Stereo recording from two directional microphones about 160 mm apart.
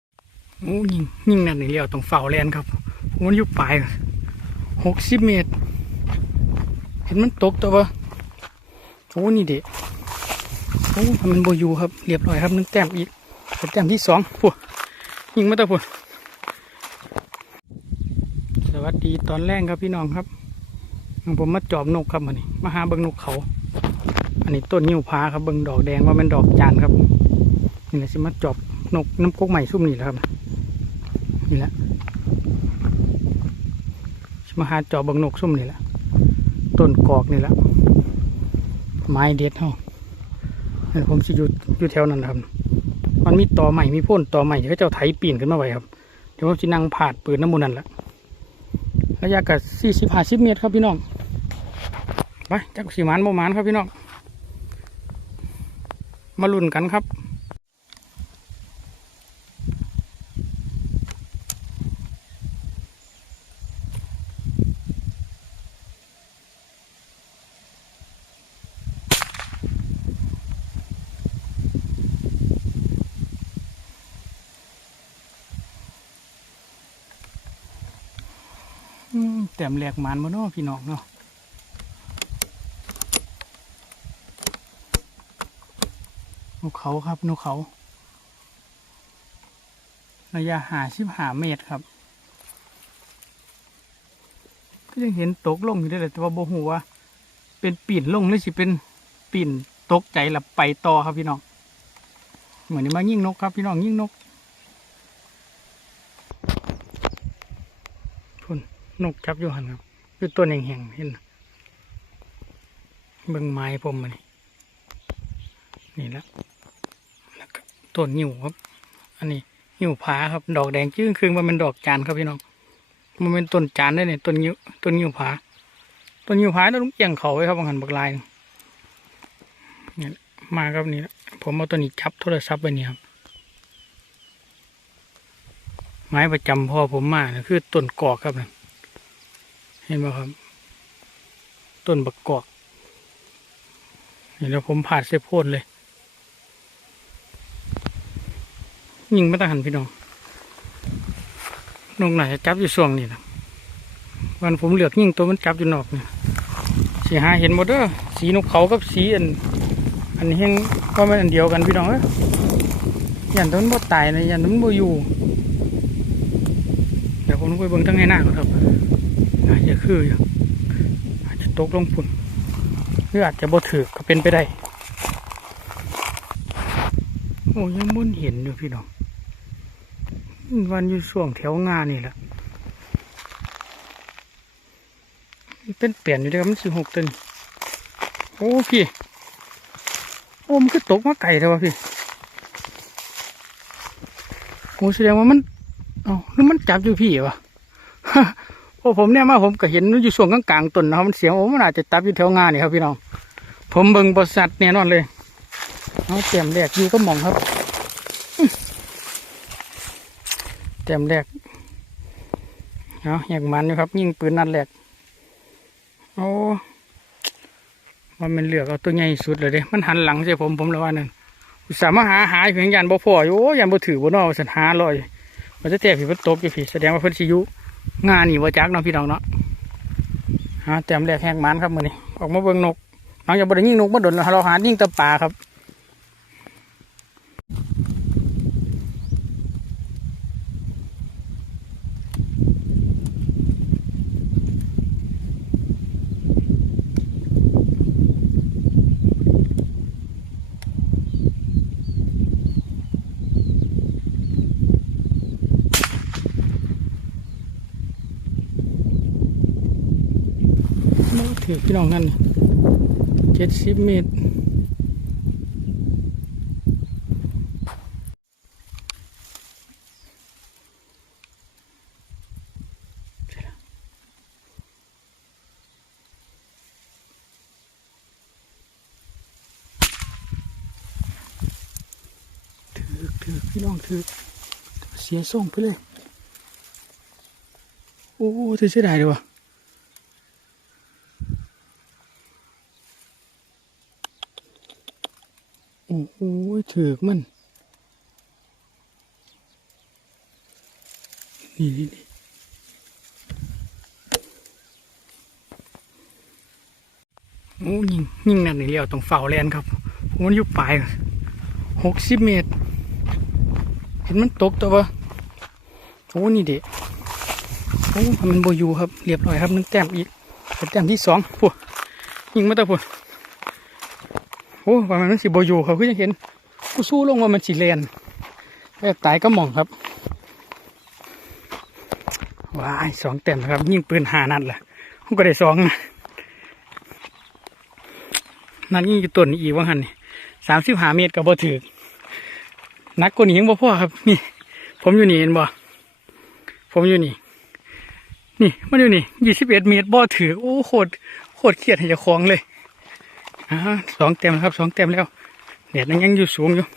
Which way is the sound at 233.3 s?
15° right (ahead or behind).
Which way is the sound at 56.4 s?
5° right (ahead or behind).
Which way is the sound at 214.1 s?
10° left (ahead or behind).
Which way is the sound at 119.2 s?
5° right (ahead or behind).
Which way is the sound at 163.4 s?
10° right (ahead or behind).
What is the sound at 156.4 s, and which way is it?
Horse, 10° left (ahead or behind).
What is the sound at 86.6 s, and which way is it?
Speech, centre (ahead or behind).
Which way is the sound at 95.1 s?
15° left (ahead or behind).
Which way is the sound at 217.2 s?
10° right (ahead or behind).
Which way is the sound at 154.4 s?
5° right (ahead or behind).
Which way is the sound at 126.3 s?
10° right (ahead or behind).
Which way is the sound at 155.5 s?
Centre (ahead or behind).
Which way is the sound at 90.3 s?
15° right (ahead or behind).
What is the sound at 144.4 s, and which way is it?
Speech, 5° right (ahead or behind).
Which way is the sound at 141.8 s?
15° left (ahead or behind).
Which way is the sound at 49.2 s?
15° right (ahead or behind).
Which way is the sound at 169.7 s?
5° right (ahead or behind).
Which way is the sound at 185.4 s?
Centre (ahead or behind).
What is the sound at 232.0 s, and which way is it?
Speech, centre (ahead or behind).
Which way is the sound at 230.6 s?
20° right (ahead or behind).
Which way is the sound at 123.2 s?
Centre (ahead or behind).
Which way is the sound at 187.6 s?
5° left (ahead or behind).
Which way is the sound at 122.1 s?
20° left (ahead or behind).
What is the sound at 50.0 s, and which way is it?
Speech, 35° right (ahead or behind).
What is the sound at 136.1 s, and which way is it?
Speech, 10° right (ahead or behind).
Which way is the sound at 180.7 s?
15° right (ahead or behind).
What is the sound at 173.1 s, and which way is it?
Speech, 10° right (ahead or behind).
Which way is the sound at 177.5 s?
5° right (ahead or behind).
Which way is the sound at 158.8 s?
10° right (ahead or behind).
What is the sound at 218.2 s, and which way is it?
Speech, 10° right (ahead or behind).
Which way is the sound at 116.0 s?
15° right (ahead or behind).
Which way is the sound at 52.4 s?
5° right (ahead or behind).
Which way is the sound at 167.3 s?
5° right (ahead or behind).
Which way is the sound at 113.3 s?
5° right (ahead or behind).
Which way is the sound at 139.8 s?
Centre (ahead or behind).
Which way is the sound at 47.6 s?
10° right (ahead or behind).